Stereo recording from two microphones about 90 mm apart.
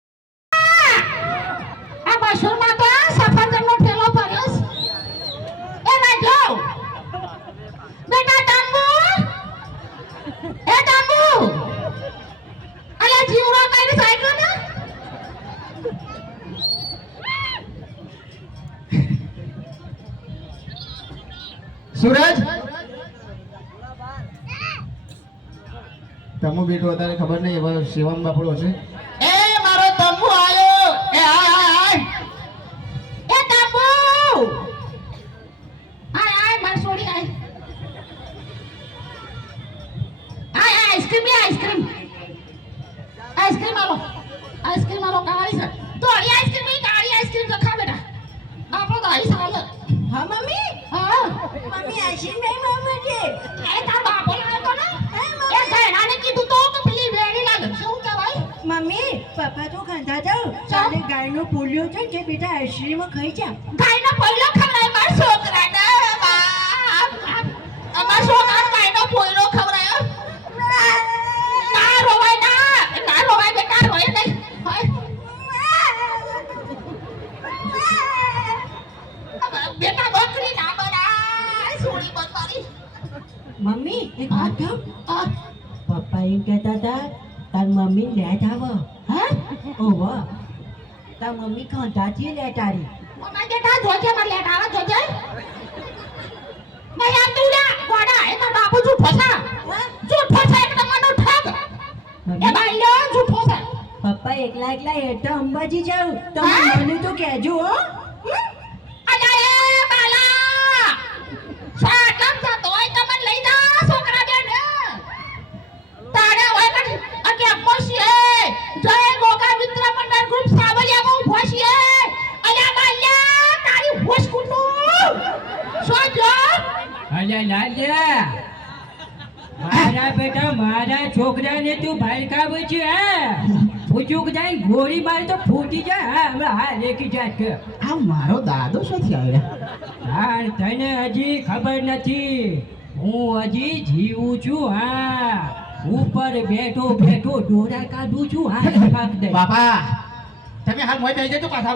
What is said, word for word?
Apa surmata sapa jeung pelo pareus? Eh rajo. Beda tambu. Eh tambu. Aya jiura ka ini saekeuna? सूरज तमु बेटो अतारे खबर नहीं एवा सेवाम बापड़ो छे ए मारो तमु आयो ए आय आय आय ए तमु आय आय मार सोड़ी आय आय आय आइसक्रीम ले आइसक्रीम आइसक्रीम आलो आइसक्रीम आलो काली से तोड़ी आइसक्रीम नहीं काली आइसक्रीम तो खा बेटा आपो तो आई साल हां मम्मी हां मम्मी आइसक्रीम नहीं मामा जी ए तार बाप बोला तो ना ए घरना ने कीधું તો કે પેલી વેણી લાગે શું કહેવાય મમ્મી પપ્પા તો ખાંધા જાવ ચાલે ગાયનો પોલિયો છે કે બેટા આઈસ્ક્રીમ ખાઈ જા ગાયનો પોલિયો ખવરાય માર છોકરાને બાપ અમાર છોકરાને ગાયનો પોલિયો ખવરાયો ના રોવાય ના ના રોવાય બેટા રોય નહીં બેટા બકરી ના બનાય સોળી બકરી મમ્મી એક વાત કહું પપ્પા એમ કહેતા હતા તાર મમ્મી લેટ આવ હા ઓવા તાર મમ્મી ખાંધાથી લેટ આવી મમ્મા બેટા જોજે માર લેટ આવે જોજે નહીં આ તુડા ગોડા એ તાર બાપુ જૂઠો છે જૂઠો છે એટલે મને ઠગ એ બાઈલો જૂઠો છે પપ્પા એકલા એકલા હેઠ અંબાજી જાવ તમે મને તો કહેજો હો मारा बेटा मारा छोकरा ने तू भाई का बची है फूचुक जाए गोली मारे तो फूटी जाए हमरा हाले की जात के आ मारो दादो सोथी आया हां तने हजी खबर નથી હું હજી જીવું છું હા ઉપર બેઠો બેઠો ડોરા કાઢું છું હા બાપા તમે હાલ મોય બેહી જજો પાછા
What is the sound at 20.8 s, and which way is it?
Music, 65° right (ahead or behind).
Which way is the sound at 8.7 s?
40° left (ahead or behind).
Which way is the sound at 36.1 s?
50° left (ahead or behind).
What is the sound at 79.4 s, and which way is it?
Music, 35° left (ahead or behind).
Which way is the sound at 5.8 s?
40° left (ahead or behind).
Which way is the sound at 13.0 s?
50° left (ahead or behind).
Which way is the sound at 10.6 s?
45° left (ahead or behind).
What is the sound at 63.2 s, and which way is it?
A woman's voice, 50° left (ahead or behind).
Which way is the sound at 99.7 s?
30° left (ahead or behind).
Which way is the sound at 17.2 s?
20° left (ahead or behind).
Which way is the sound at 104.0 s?
55° left (ahead or behind).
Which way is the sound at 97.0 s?
35° left (ahead or behind).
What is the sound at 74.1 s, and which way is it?
Music, 40° left (ahead or behind).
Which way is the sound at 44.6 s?
50° left (ahead or behind).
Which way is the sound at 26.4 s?
50° left (ahead or behind).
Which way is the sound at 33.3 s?
50° left (ahead or behind).